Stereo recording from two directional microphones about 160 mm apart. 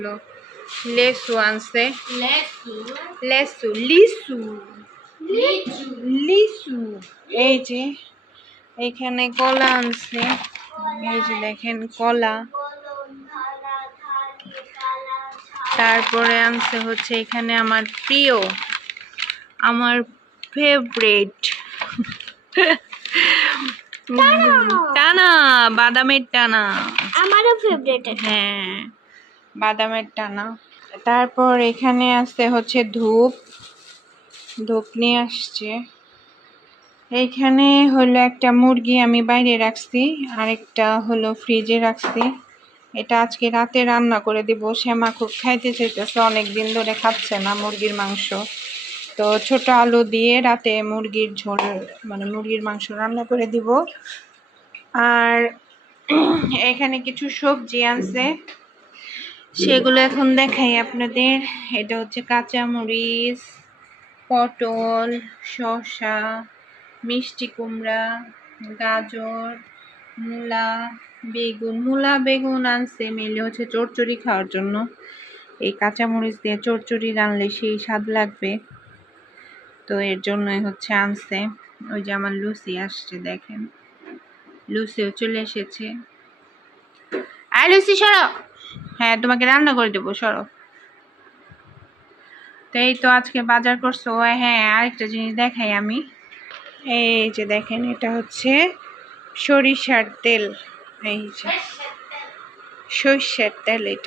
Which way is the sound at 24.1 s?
55° right (ahead or behind).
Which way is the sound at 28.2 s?
5° left (ahead or behind).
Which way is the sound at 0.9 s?
Centre (ahead or behind).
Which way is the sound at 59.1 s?
10° left (ahead or behind).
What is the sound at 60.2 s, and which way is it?
Speech, 15° left (ahead or behind).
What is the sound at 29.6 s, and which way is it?
Speech, 10° left (ahead or behind).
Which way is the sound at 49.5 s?
Centre (ahead or behind).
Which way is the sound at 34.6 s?
5° left (ahead or behind).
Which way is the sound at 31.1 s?
Centre (ahead or behind).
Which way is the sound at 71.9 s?
10° left (ahead or behind).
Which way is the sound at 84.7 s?
5° left (ahead or behind).